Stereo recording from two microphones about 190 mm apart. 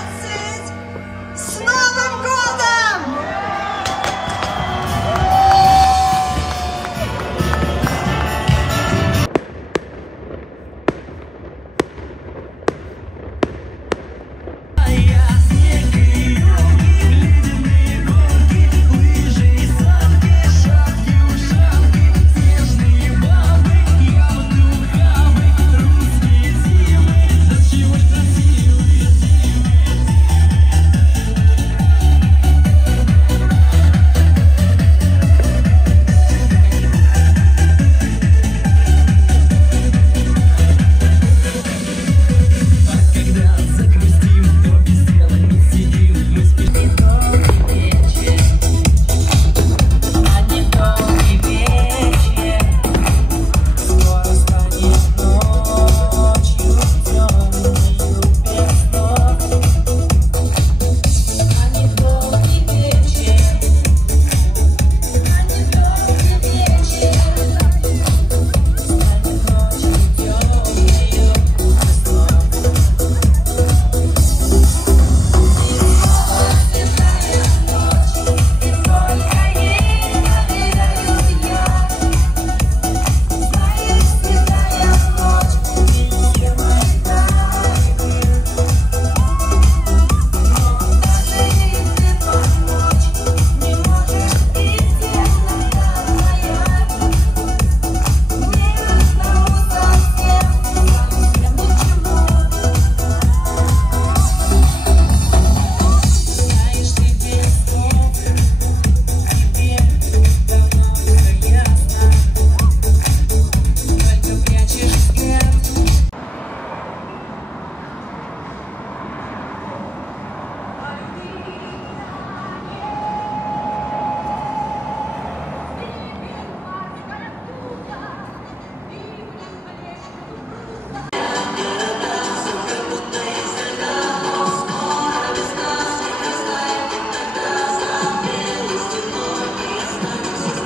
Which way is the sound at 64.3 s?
65° left (ahead or behind).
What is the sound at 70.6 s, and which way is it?
Music, 55° left (ahead or behind).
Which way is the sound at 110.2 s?
65° left (ahead or behind).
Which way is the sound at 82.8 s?
15° left (ahead or behind).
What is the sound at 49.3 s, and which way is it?
Music, centre (ahead or behind).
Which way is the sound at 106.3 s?
55° left (ahead or behind).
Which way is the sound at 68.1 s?
20° left (ahead or behind).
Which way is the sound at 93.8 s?
15° left (ahead or behind).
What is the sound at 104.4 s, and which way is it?
Music, 20° left (ahead or behind).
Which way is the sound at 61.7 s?
25° left (ahead or behind).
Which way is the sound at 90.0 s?
15° left (ahead or behind).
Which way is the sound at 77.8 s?
20° left (ahead or behind).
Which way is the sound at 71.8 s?
15° left (ahead or behind).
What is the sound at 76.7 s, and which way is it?
Music, 55° left (ahead or behind).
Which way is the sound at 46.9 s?
60° right (ahead or behind).